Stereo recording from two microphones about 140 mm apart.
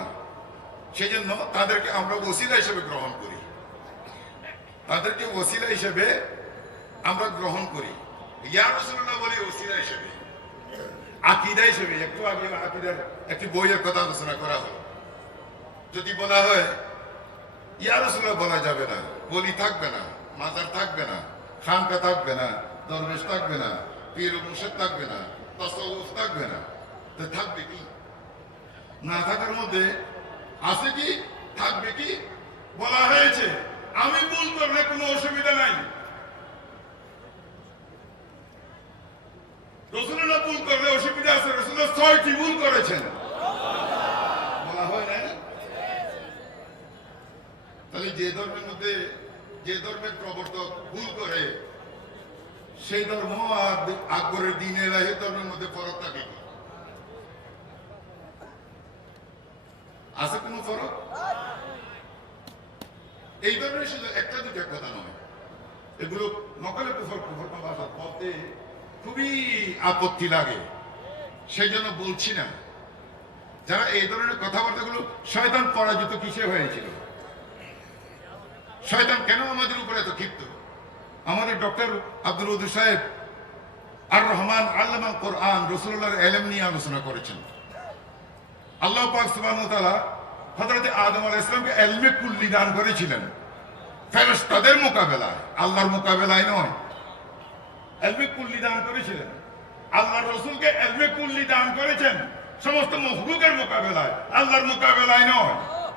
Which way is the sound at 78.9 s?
10° left (ahead or behind).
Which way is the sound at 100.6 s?
15° left (ahead or behind).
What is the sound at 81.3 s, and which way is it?
A man's voice, 15° left (ahead or behind).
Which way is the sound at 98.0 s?
15° left (ahead or behind).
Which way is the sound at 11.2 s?
15° left (ahead or behind).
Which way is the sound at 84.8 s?
15° left (ahead or behind).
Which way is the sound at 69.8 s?
15° left (ahead or behind).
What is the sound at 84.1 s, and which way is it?
A man's voice, 15° left (ahead or behind).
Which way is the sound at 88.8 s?
15° left (ahead or behind).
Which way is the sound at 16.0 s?
15° left (ahead or behind).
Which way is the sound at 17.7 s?
15° left (ahead or behind).